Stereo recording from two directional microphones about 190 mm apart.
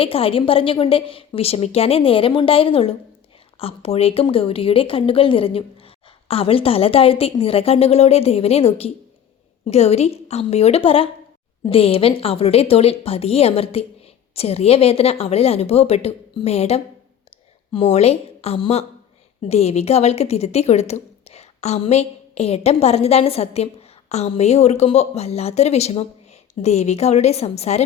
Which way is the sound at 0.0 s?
30° left (ahead or behind).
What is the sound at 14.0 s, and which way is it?
A woman's voice, 35° left (ahead or behind).